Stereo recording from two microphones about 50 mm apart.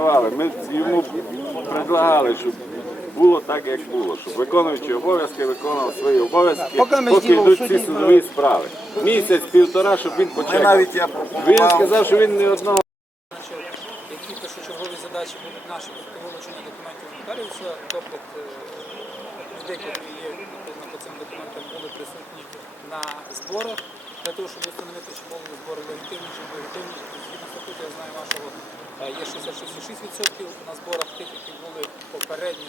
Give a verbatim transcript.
Ми йому предлагали, щоб було так, як було, щоб виконуючий обов'язки виконував свої обов'язки, поки йдуть ці судові справи. Місяць-півтора, щоб він почекав. Він сказав, що він ні одного... Які першочергові задачі будуть наші – вилучення документів нотаріуса, тобто людей, які є по цим документам, були присутні на зборах, для того, щоб встановити, чи були збори легітимні, чи нелегітимні. Згідно статуту, я знаю вашого, є шістдесят шість цілих шість десятих відсотка на зборах тих, які були попередньо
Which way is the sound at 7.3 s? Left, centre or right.
Left.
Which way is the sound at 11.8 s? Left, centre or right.
Left.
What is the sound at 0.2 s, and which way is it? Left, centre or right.
Speech, left.